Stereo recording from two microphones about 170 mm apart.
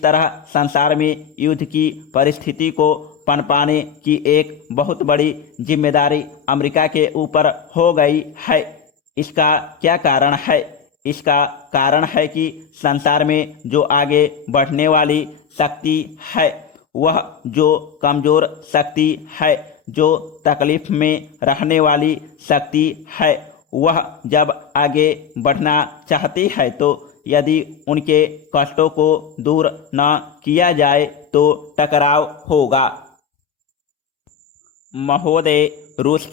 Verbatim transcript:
तरह संसार में युद्ध की परिस्थिति को पनपाने की एक बहुत बड़ी जिम्मेदारी अमेरिका के ऊपर हो गई है। इसका क्या कारण है? इसका कारण है कि संसार में जो आगे बढ़ने वाली शक्ति है वह जो कमज़ोर शक्ति है, जो तकलीफ में रहने वाली शक्ति है, वह जब आगे बढ़ना चाहती है तो यदि उनके कष्टों को दूर न किया जाए तो टकराव होगा। महोदय, रूस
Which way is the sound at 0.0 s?
55° left (ahead or behind).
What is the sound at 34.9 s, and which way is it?
Speech, 40° left (ahead or behind).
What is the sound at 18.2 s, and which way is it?
Speech, 55° left (ahead or behind).